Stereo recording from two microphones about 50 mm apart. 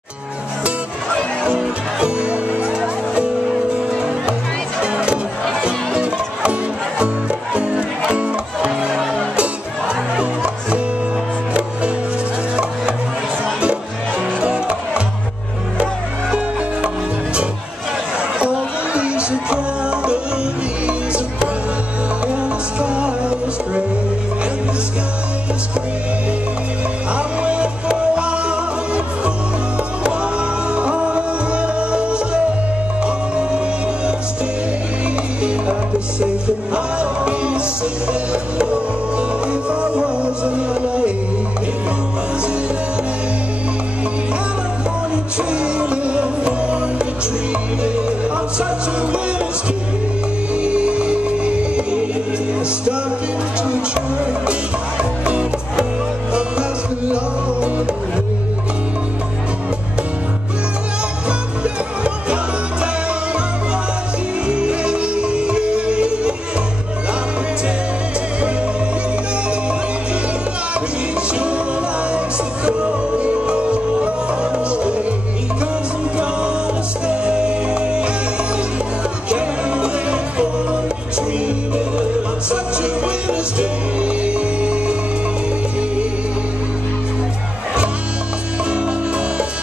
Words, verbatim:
Safe in my own city. If I was in L A, if I was in L A, California dreaming, California dreaming, on such a winter street, stuck into a church, I passed along the way. Such a winter's day.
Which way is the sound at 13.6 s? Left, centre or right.
Right.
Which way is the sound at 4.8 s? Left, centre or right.
Right.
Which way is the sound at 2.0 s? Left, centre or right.
Right.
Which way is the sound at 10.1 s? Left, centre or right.
Right.